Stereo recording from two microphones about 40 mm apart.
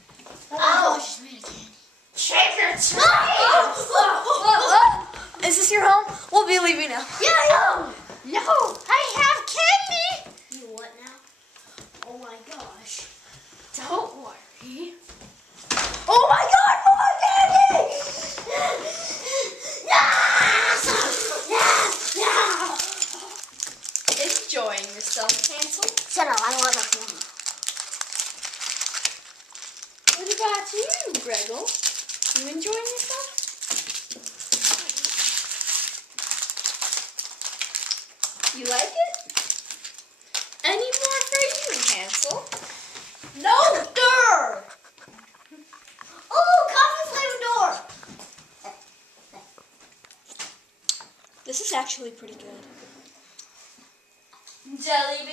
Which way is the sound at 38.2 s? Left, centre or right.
Right.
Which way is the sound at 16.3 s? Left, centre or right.
Left.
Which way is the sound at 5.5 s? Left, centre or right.
Centre.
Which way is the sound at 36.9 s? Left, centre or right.
Right.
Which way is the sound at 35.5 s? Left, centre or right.
Right.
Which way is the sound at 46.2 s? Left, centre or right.
Centre.